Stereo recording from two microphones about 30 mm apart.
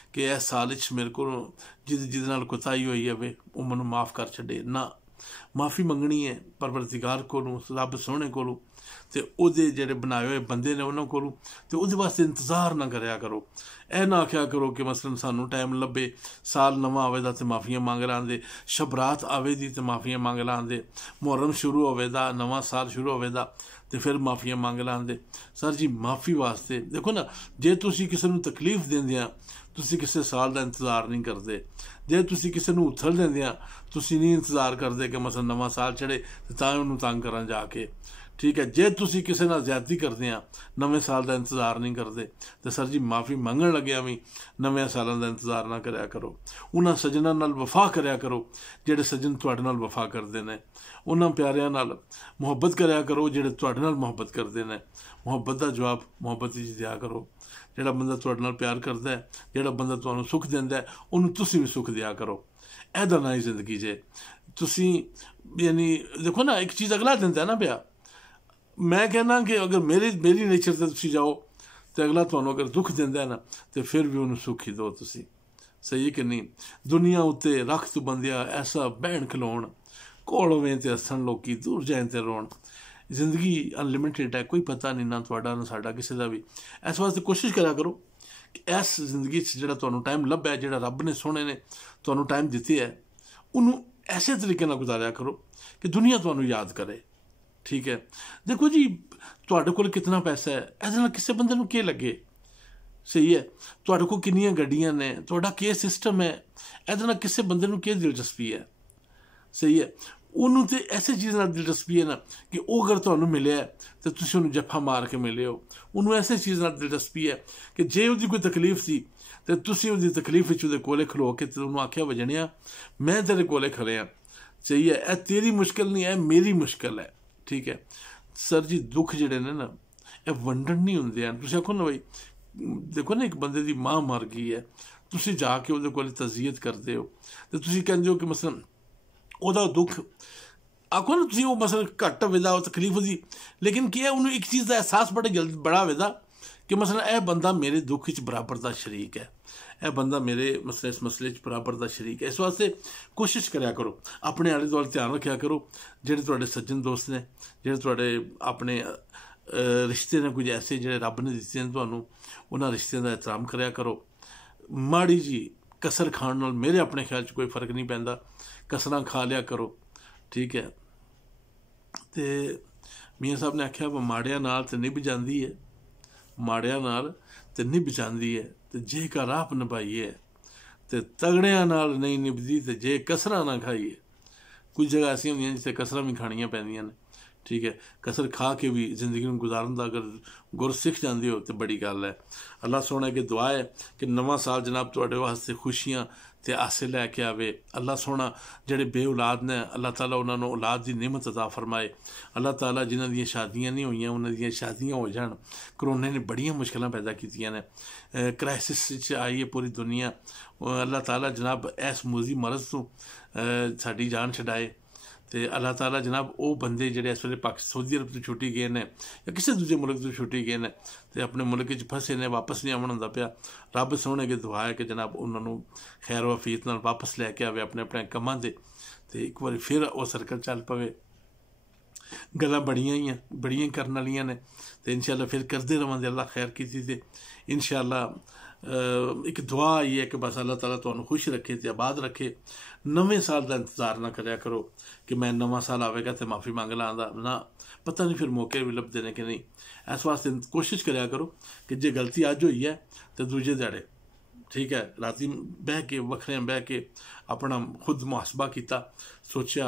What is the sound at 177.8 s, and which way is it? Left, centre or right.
Speech, left.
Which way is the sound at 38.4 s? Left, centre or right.
Left.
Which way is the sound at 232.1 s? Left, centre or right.
Left.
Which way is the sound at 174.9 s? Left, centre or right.
Left.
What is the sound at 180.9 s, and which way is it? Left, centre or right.
Speech, left.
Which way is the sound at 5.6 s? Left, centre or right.
Left.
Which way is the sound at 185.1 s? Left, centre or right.
Left.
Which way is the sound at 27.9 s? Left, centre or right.
Left.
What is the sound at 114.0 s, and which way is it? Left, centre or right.
Speech, left.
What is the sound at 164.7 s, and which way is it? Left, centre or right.
Speech, left.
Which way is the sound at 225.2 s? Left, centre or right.
Left.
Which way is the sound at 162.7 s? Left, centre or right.
Left.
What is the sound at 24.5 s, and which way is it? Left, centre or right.
Speech, left.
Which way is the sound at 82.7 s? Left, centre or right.
Left.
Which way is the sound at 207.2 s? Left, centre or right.
Left.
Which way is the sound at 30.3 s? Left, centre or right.
Left.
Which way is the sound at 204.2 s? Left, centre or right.
Left.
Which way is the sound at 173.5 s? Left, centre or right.
Centre.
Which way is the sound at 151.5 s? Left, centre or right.
Left.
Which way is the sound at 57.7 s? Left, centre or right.
Left.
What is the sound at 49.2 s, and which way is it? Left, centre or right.
A man's voice, left.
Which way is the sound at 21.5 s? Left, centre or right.
Centre.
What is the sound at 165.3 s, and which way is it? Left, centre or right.
Speech, left.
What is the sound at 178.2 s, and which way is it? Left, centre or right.
Speech, left.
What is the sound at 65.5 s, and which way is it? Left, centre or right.
Speech, left.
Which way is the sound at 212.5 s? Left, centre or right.
Left.